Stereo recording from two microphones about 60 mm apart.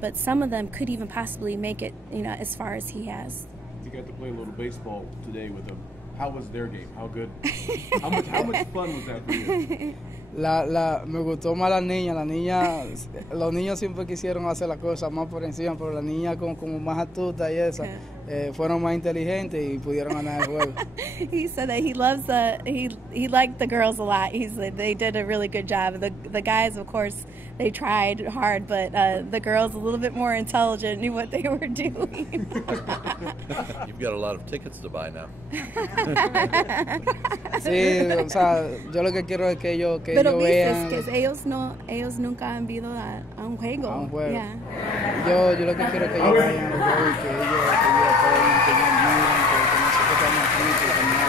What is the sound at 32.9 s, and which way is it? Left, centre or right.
Chuckle, right.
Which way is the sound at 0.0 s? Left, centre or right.
Right.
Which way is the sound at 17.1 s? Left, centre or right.
Centre.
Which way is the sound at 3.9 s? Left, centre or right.
Centre.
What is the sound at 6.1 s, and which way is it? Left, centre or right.
A man's voice, left.